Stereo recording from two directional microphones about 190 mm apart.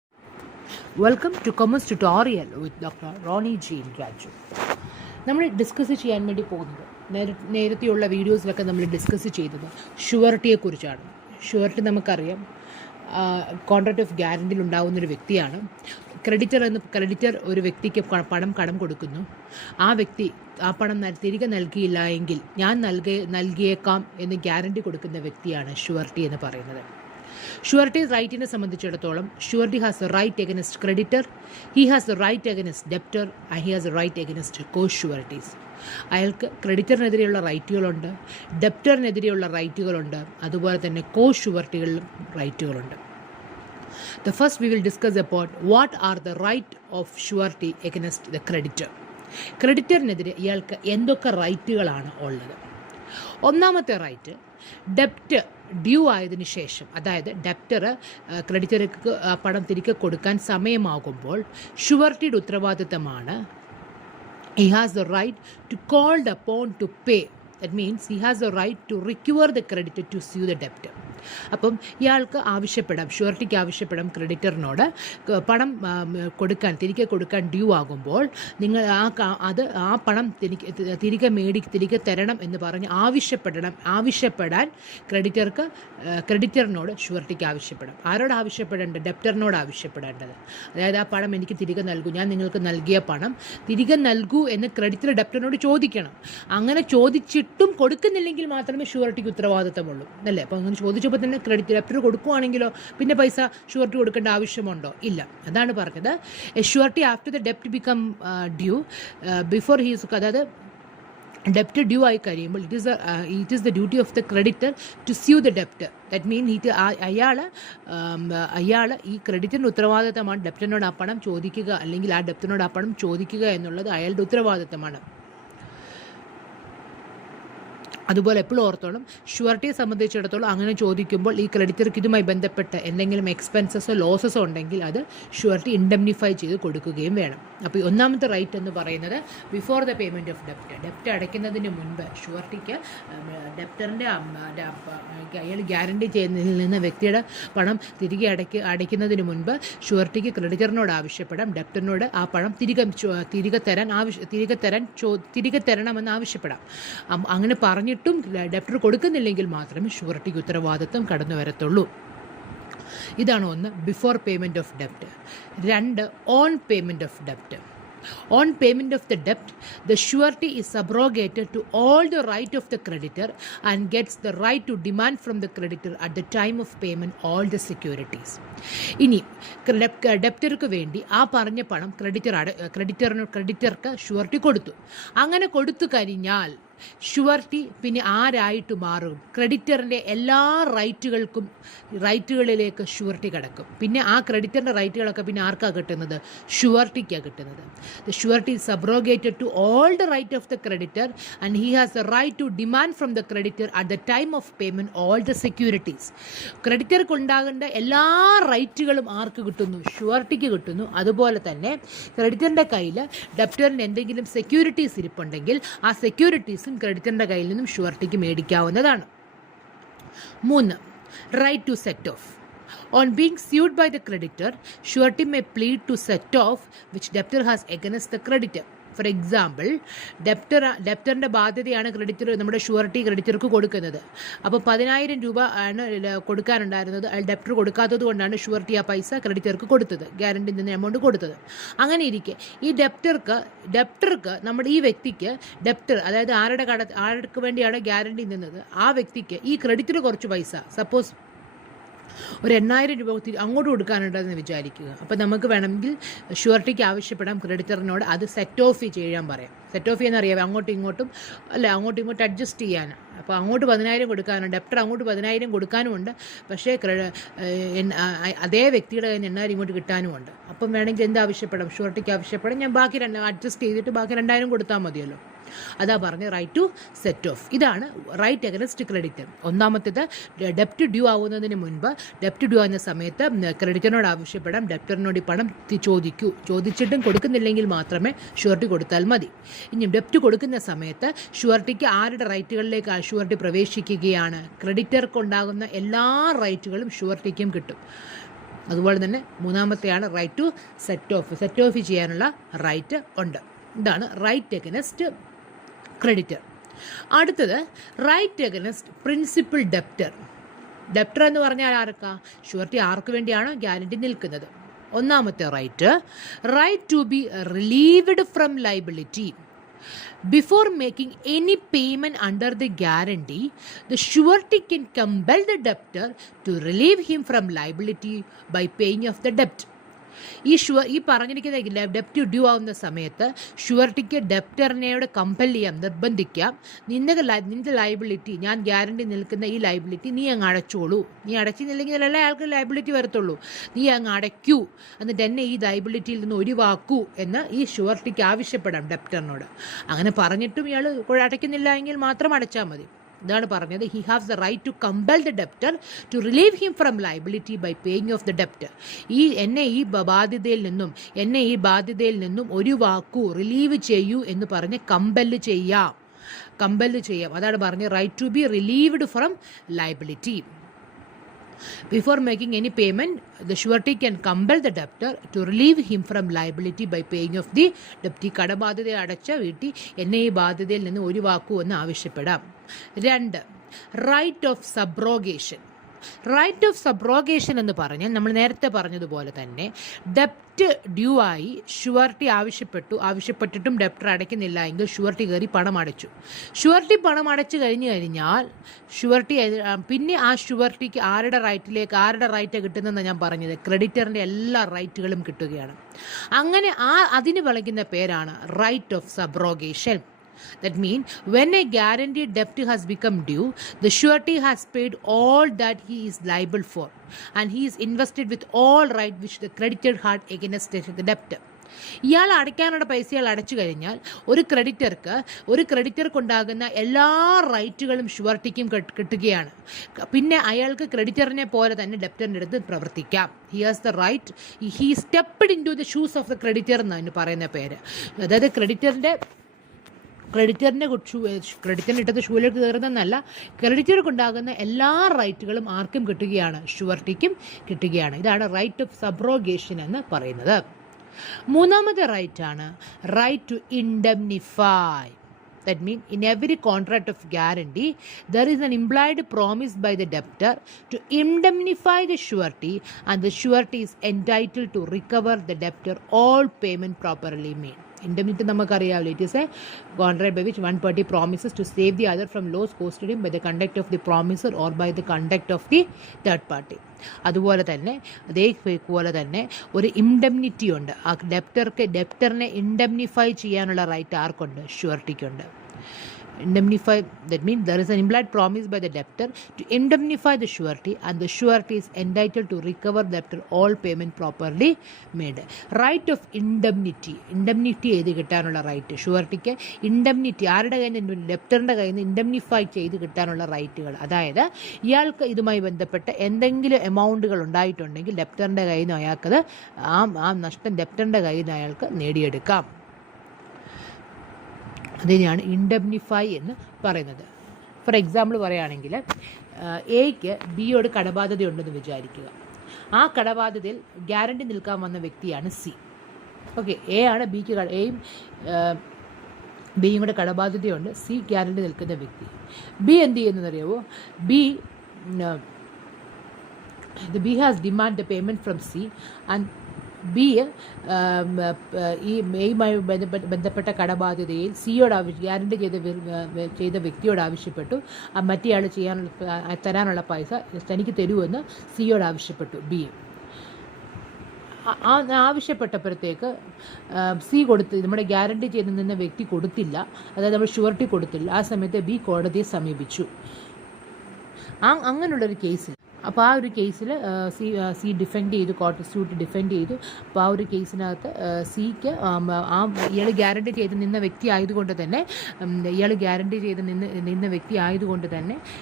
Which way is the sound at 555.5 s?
25° right (ahead or behind).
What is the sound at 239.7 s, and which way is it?
Speech, 90° right.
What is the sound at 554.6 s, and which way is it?
Speech, 30° right (ahead or behind).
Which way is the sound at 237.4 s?
90° right.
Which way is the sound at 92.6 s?
45° right (ahead or behind).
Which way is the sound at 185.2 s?
50° right (ahead or behind).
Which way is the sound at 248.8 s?
90° right.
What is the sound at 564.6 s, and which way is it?
A woman's voice, 25° right (ahead or behind).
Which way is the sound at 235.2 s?
90° right.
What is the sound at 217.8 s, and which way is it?
Speech, 70° right (ahead or behind).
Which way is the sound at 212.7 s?
40° right (ahead or behind).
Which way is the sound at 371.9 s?
50° right (ahead or behind).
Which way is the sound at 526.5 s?
35° right (ahead or behind).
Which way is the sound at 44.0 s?
45° right (ahead or behind).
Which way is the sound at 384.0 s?
50° right (ahead or behind).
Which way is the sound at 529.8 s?
25° right (ahead or behind).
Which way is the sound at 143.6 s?
55° right (ahead or behind).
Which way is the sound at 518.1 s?
10° right (ahead or behind).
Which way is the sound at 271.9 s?
90° right.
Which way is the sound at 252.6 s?
90° right.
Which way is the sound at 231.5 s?
90° right.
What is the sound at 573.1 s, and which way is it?
Speech, 45° right (ahead or behind).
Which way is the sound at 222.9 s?
90° right.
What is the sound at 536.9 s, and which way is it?
Speech, 30° right (ahead or behind).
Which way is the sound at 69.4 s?
45° right (ahead or behind).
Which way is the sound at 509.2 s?
45° right (ahead or behind).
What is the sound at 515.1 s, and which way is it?
Speech, 45° right (ahead or behind).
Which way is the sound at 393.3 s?
90° right.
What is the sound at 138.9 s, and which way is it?
Speech, 50° right (ahead or behind).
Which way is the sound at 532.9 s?
25° right (ahead or behind).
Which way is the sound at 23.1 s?
45° right (ahead or behind).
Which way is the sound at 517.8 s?
25° right (ahead or behind).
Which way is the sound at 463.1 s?
40° right (ahead or behind).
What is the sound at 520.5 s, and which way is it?
A woman's voice, 35° right (ahead or behind).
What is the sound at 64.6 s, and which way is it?
A woman's voice, 50° right (ahead or behind).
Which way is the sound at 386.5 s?
50° right (ahead or behind).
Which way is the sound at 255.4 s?
90° right.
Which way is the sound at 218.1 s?
55° right (ahead or behind).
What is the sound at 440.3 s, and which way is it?
A man's voice, 35° right (ahead or behind).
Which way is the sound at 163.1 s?
50° right (ahead or behind).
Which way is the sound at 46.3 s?
45° right (ahead or behind).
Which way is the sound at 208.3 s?
50° right (ahead or behind).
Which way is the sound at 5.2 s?
40° right (ahead or behind).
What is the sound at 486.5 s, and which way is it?
Speech, 45° right (ahead or behind).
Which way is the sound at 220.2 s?
90° right.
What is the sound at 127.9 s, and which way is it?
Speech, 50° right (ahead or behind).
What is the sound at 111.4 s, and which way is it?
Speech, 45° right (ahead or behind).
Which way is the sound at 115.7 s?
50° right (ahead or behind).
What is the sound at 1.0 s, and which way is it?
Speech, 10° right (ahead or behind).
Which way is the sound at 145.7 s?
55° right (ahead or behind).